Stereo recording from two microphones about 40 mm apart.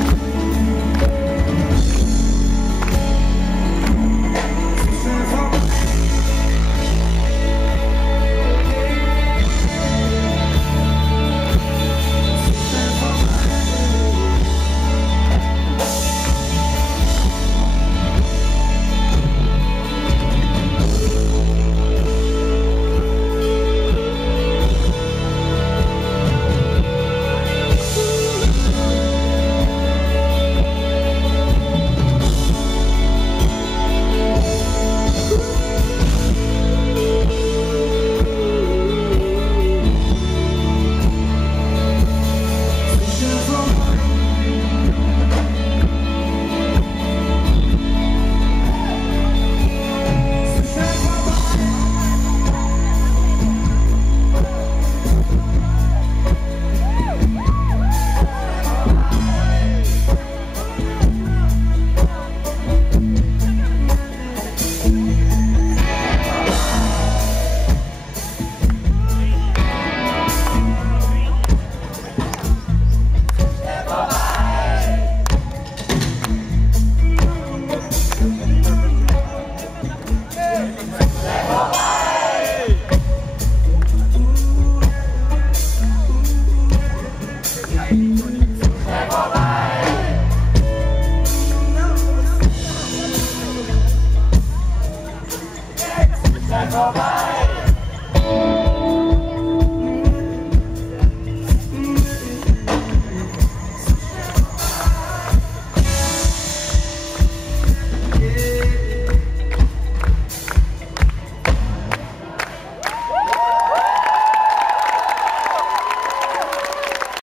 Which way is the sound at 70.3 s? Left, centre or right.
Centre.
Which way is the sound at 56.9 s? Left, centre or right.
Centre.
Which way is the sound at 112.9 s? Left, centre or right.
Centre.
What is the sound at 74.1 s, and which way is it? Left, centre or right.
Music, centre.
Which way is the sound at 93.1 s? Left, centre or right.
Centre.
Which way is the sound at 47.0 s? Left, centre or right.
Centre.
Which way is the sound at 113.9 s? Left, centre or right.
Centre.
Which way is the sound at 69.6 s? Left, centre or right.
Centre.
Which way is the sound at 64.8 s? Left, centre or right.
Centre.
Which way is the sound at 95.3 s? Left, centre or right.
Centre.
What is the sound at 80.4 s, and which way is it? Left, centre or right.
Music, centre.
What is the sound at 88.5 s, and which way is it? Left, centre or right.
Music, centre.